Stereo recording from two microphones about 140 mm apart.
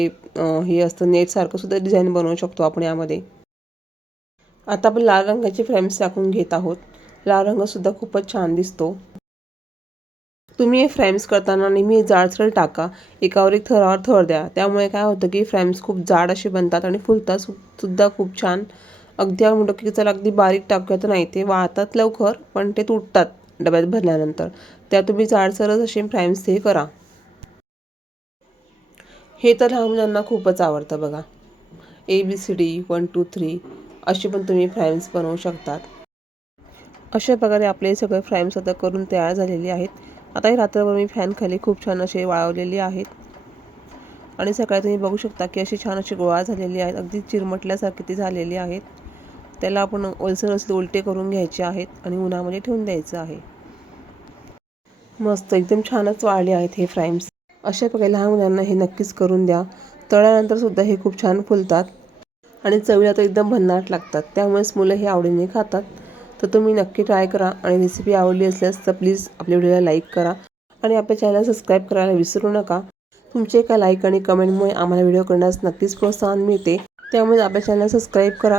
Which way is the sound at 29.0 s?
Centre (ahead or behind).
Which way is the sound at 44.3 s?
15° right (ahead or behind).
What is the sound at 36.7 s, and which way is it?
Speech, 15° right (ahead or behind).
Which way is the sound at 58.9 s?
25° right (ahead or behind).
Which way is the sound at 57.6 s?
25° right (ahead or behind).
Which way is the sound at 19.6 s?
Centre (ahead or behind).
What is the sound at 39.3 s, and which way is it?
Speech, 15° right (ahead or behind).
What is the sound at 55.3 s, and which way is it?
Speech, 15° right (ahead or behind).